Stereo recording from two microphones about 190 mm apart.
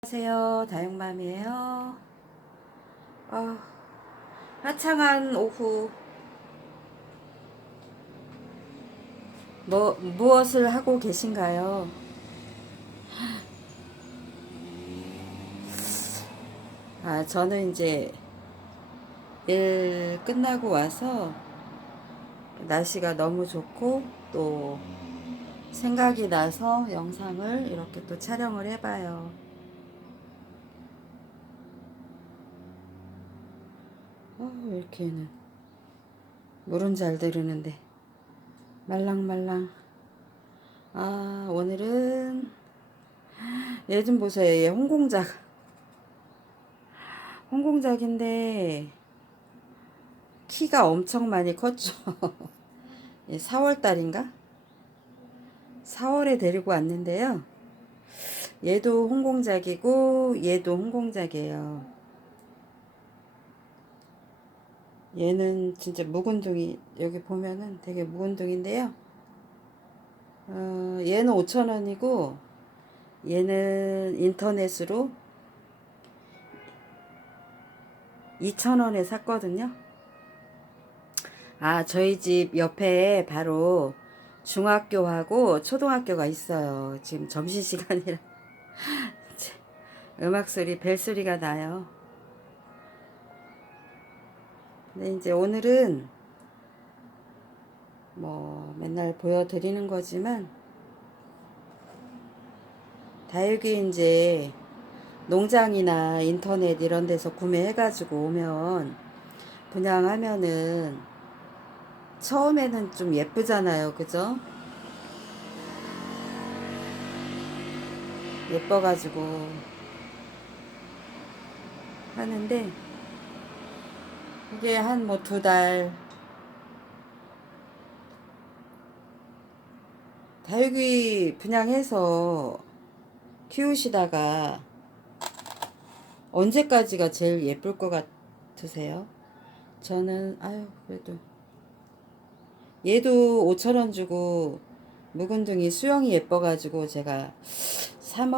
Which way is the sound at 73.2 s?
10° right (ahead or behind).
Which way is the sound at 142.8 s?
30° right (ahead or behind).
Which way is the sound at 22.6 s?
15° right (ahead or behind).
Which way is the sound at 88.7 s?
15° right (ahead or behind).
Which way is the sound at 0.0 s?
15° right (ahead or behind).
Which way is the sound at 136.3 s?
30° right (ahead or behind).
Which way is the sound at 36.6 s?
20° right (ahead or behind).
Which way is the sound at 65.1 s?
30° right (ahead or behind).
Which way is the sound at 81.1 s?
10° right (ahead or behind).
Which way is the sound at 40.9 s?
25° right (ahead or behind).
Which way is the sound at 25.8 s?
15° right (ahead or behind).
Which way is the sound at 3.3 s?
10° right (ahead or behind).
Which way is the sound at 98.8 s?
25° right (ahead or behind).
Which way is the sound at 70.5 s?
15° right (ahead or behind).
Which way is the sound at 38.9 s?
20° right (ahead or behind).